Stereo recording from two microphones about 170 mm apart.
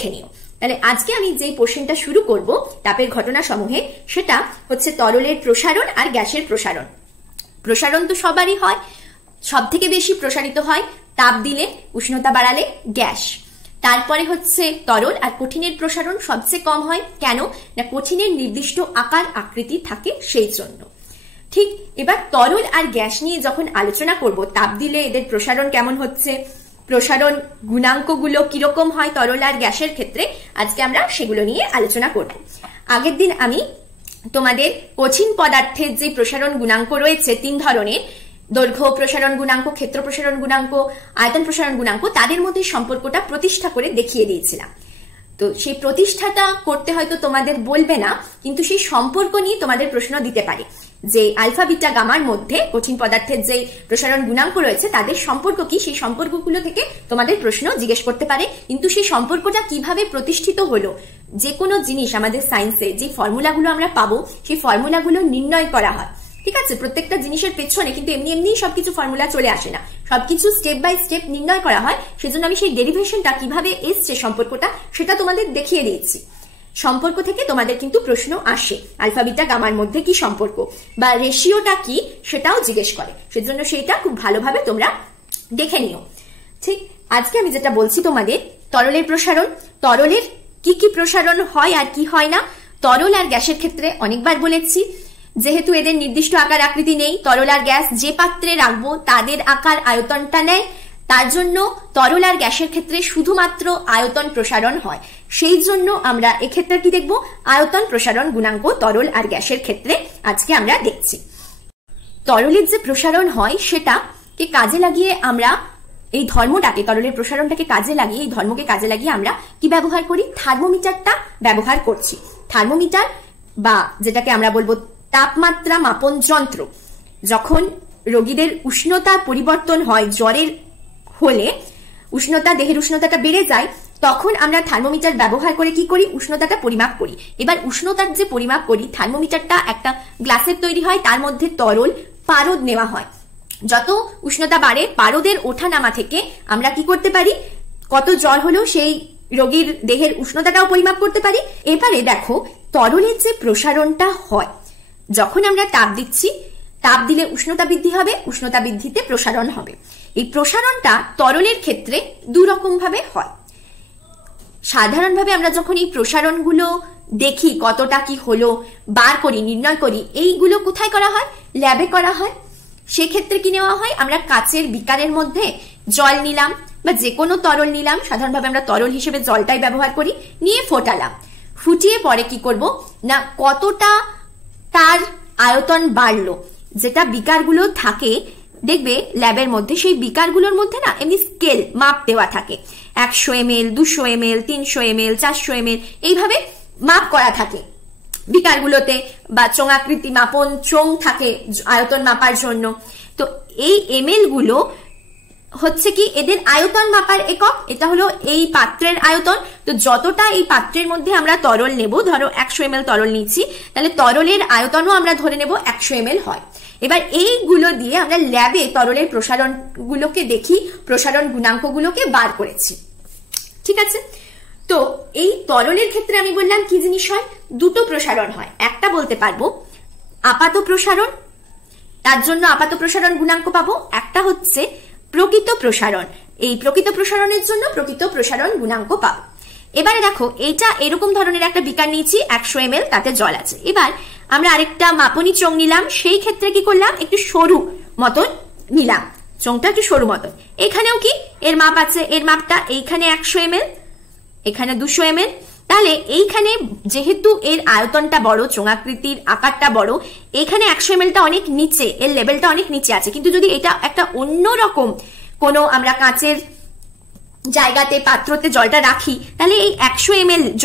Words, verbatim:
দেখে নিও। তাহলে আজকে আমি যে পোর্শনটা শুরু করব তাপের ঘটনা সমূহে, সেটা হচ্ছে তরলের প্রসারণ আর গ্যাসের প্রসারণ। প্রসারণ তো সবারই হয়, সব থেকে বেশি প্রসারিত হয় তাপ দিলে, উষ্ণতা বাড়ালে গ্যাস। তারপরে হচ্ছে তরল আর কঠিনের প্রসারণ সবচেয়ে কম হয়। কেন না কঠিনের নির্দিষ্ট আকার আকৃতি থাকে সেই জন্য। ঠিক এবার তরল আর গ্যাস নিয়ে যখন আলোচনা করব, তাপ দিলে এদের প্রসারণ কেমন হচ্ছে, প্রসারণ গুণাঙ্কগুলো কিরকম হয় তরল আর গ্যাসের ক্ষেত্রে, আজকে আমরা সেগুলো নিয়ে আলোচনা করব। আগের দিন আমি তোমাদের কঠিন পদার্থের যে প্রসারণ গুণাঙ্ক রয়েছে তিন ধরনের, দৈর্ঘ্য প্রসারণ গুণাঙ্ক, ক্ষেত্র প্রসারণ গুণাঙ্ক, আয়তন প্রসারণ গুণাঙ্ক, তাদের মধ্যে সম্পর্কটা প্রতিষ্ঠা করে দেখিয়ে দিয়েছিলাম। তো সেই প্রতিষ্ঠাটা করতে হয়তো তোমাদের বলবে না, কিন্তু সেই সম্পর্ক নিয়ে তোমাদের প্রশ্ন দিতে পারে যে আলফা বিটা গামার মধ্যে কঠিন পদার্থের যে প্রসারণ গুণাঙ্ক রয়েছে তাদের সম্পর্ক কি, সেই সম্পর্কগুলো থেকে তোমাদের প্রশ্ন জিজ্ঞেস করতে পারে। কিন্তু সেই সম্পর্কটা কিভাবে প্রতিষ্ঠিত হলো, যে কোনো জিনিস আমাদের সায়েন্সে যে ফর্মুলাগুলো আমরা পাবো সেই ফর্মুলাগুলো নির্ণয় করা হয়। ঠিক আছে, প্রত্যেকটা জিনিসের পেছনে কিন্তু এমনি এমনি সবকিছু ফর্মুলা চলে আসে না, সবকিছু স্টেপ বাই স্টেপ নির্ণয় করা হয়। সেজন্য আমি সেই ডেরিভেশনটা কিভাবে এসছে সম্পর্কটা সেটা তোমাদের দেখিয়ে দিয়েছি। সম্পর্ক থেকে তোমাদের কিন্তু প্রশ্ন আসে, আলফা বিটা গামার মধ্যে কি সম্পর্ক বা রেশিওটা কি সেটাও জিজ্ঞেস করে, সেজন্য সেটা খুব ভালোভাবে তোমরা দেখে নিও। ঠিক আজকে আমি যেটা বলছি তোমাদের তরলের প্রসারণ, তরলের কি কি প্রসারণ হয় আর কি হয় না। তরল আর গ্যাসের ক্ষেত্রে অনেকবার বলেছি, যেহেতু এদের নির্দিষ্ট আকার আকৃতি নেই, তরল আর গ্যাস যে পাত্রে রাখবো তাদের আকার আয়তনটা নেয়, তার জন্য তরল আর গ্যাসের ক্ষেত্রে শুধুমাত্র আয়তন প্রসারণ হয়। সেই জন্য আমরা এক্ষেত্রে কি দেখবো, আয়তন প্রসারণ গুণাঙ্ক তরল আর গ্যাসের ক্ষেত্রে আজকে আমরা দেখছি। তরলের যে প্রসারণ হয় সেটাকে কাজে লাগিয়ে আমরা এই ধর্মটাকে, তরলের প্রসারণটাকে কাজে লাগিয়ে, এই ধর্মকে কাজে লাগিয়ে আমরা কি ব্যবহার করি, থার্মোমিটারটা ব্যবহার করছি। থার্মোমিটার বা যেটাকে আমরা বলবো তাপমাত্রা মাপন যন্ত্র। যখন রোগীদের উষ্ণতা পরিবর্তন হয়, জ্বরের হলে উষ্ণতা, দেহের উষ্ণতাটা বেড়ে যায়, তখন আমরা থার্মোমিটার ব্যবহার করে কি করি, উষ্ণতাটা পরিমাপ করি। এবার উষ্ণতার যে পরিমাপ করি, থার্মোমিটারটা একটা গ্লাসের তৈরি হয়, তার মধ্যে তরল পারদ নেওয়া হয়। যত উষ্ণতা বাড়ে পারদের ওঠানামা থেকে আমরা কি করতে পারি, কত জ্বর হলো সেই রোগীর দেহের উষ্ণতাটাও পরিমাপ করতে পারি। এবারে দেখো তরলের যে প্রসারণটা হয়, যখন আমরা তাপ দিচ্ছি, তাপ দিলে উষ্ণতা বৃদ্ধি হবে, উষ্ণতা বৃদ্ধিতে প্রসারণ হবে। এই প্রসারণটা তরলের ক্ষেত্রে দু রকম ভাবে হয়। সাধারণভাবে আমরা যখন এই প্রসারণগুলো দেখি, কতটা কি হলো বার করি, নির্ণয় করি, এইগুলো কোথায় করা হয়, ল্যাবে করা হয়। সেক্ষেত্রে কি নেওয়া হয়, আমরা কাচের বিকারের মধ্যে জল নিলাম বা যে কোনো তরল নিলাম, সাধারণভাবে আমরা তরল হিসেবে জলটাই ব্যবহার করি, নিয়ে ফোটালাম। ফুটিয়ে পরে কি করব না, কতটা তার আয়তন বাড়লো, যেটা বিকারগুলো থাকে দেখবে ল্যাবের মধ্যে, সেই বিকারগুলোর মধ্যে না এমনি স্কেল মাপ দেওয়া থাকে, একশো এম এল, দুশো এম এল, তিনশো এম এল, চারশো এম এল, এইভাবে মাপ করা থাকে বিকারগুলোতে, বা চোঙাকৃতি মাপন চোঙ থাকে আয়তন মাপার জন্য। তো এই এম এল গুলো হচ্ছে কি এদের আয়তন মাপার একক, এটা হলো এই পাত্রের আয়তন। তো যতটা এই পাত্রের মধ্যে আমরা তরল নেব, ধরো একশো এম এল তরল নিচ্ছি, তাহলে তরলের আয়তনও আমরা ধরে নেব একশো এম এল হয়। এবার এইগুলো দিয়ে আমরা ল্যাবে তরলের প্রসারণ গুলোকে দেখি, প্রসারণ গুণাঙ্ক গুলোকে বার করেছি। ঠিক আছে, তো এই তরলের ক্ষেত্রে আমি বললাম কি জিনিস হয়, দুটো প্রসারণ হয়। একটা বলতে পারবো আপাত প্রসারণ, তার জন্য আপাত প্রসারণ গুণাঙ্ক পাবো। একটা হচ্ছে প্রকৃত প্রসারণ, এই প্রকৃত প্রসারণের জন্য প্রকৃত প্রসারণ গুণাঙ্ক পাবো। এবারে দেখো এইটা এরকম ধরনের একটা বিকার নিয়েছি, একশো এম এল, তাতে জল আছে। এবার আমরা আরেকটা মাপনি চোঙ নিলাম, সেই ক্ষেত্রে কি করলাম, একটু সরু মতন নিলাম, চোঙটা একটু সরু মতন। এখানেও কি এর মাপ আছে, এর মাপটা এইখানে একশো এম এল, এখানে দুশো এম এল। তাহলে এইখানে যেহেতু এর আয়তনটা বড়, চোঙাকৃতির আকারটা বড়, এখানে একশো এম এলটা অনেক নিচে, এর লেভেলটা অনেক নিচে আছে। কিন্তু যদি এটা একটা অন্যরকম কোনো আমরা কাঁচের জায়গাতে, পাত্রতে জলটা রাখি, তাহলে এই একশো এম এল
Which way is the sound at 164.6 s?
15° left (ahead or behind).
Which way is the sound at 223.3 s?
5° left (ahead or behind).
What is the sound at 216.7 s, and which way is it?
A woman's voice, 5° left (ahead or behind).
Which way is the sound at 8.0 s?
Centre (ahead or behind).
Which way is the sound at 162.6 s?
15° left (ahead or behind).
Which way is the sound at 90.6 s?
15° left (ahead or behind).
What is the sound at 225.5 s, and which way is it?
A woman's voice, 10° left (ahead or behind).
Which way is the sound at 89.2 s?
15° left (ahead or behind).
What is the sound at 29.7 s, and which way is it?
A woman's voice, centre (ahead or behind).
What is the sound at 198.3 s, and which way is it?
A woman's voice, 5° left (ahead or behind).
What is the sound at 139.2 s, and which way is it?
A woman's voice, centre (ahead or behind).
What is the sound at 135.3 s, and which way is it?
A woman's voice, 15° left (ahead or behind).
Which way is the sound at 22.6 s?
5° left (ahead or behind).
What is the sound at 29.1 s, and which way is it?
A woman's voice, 10° left (ahead or behind).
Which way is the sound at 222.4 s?
15° left (ahead or behind).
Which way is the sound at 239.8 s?
5° left (ahead or behind).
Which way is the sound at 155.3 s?
Centre (ahead or behind).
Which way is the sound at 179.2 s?
15° left (ahead or behind).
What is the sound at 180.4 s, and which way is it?
A woman's voice, centre (ahead or behind).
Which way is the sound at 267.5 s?
20° left (ahead or behind).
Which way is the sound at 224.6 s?
10° left (ahead or behind).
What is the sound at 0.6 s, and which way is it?
Speech, 5° left (ahead or behind).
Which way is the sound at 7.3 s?
15° left (ahead or behind).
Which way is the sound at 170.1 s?
Centre (ahead or behind).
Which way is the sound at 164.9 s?
5° left (ahead or behind).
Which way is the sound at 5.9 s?
Centre (ahead or behind).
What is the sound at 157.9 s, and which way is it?
A woman's voice, 15° left (ahead or behind).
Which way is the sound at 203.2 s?
5° left (ahead or behind).